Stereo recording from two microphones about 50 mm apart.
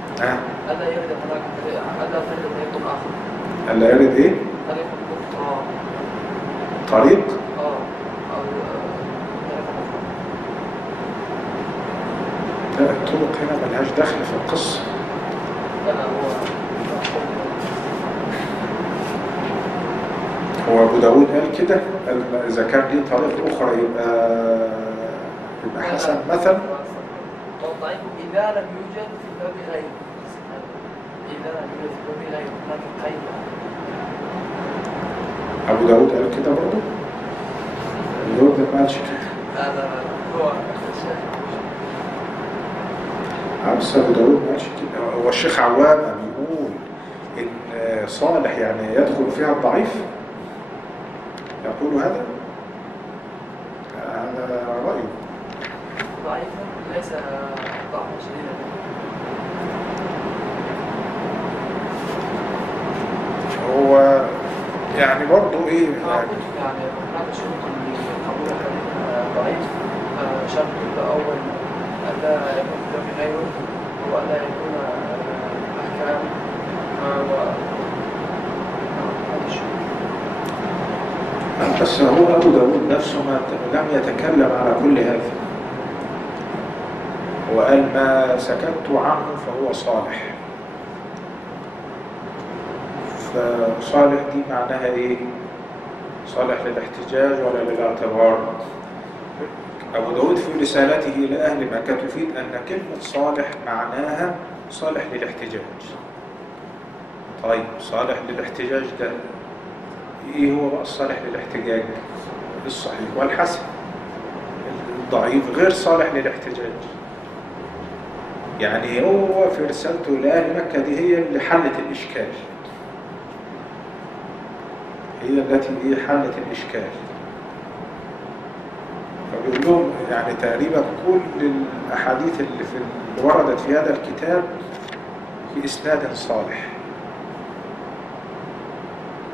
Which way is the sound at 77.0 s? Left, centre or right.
Centre.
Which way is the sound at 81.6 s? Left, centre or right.
Centre.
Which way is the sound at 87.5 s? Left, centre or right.
Centre.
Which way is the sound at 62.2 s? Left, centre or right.
Right.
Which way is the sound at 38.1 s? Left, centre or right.
Centre.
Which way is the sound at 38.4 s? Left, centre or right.
Centre.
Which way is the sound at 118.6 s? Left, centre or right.
Centre.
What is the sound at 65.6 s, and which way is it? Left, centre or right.
A man's voice, centre.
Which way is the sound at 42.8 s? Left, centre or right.
Right.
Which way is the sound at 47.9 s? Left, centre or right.
Centre.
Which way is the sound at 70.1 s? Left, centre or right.
Centre.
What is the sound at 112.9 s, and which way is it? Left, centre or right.
A man's voice, centre.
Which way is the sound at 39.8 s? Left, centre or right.
Right.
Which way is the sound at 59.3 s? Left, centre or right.
Right.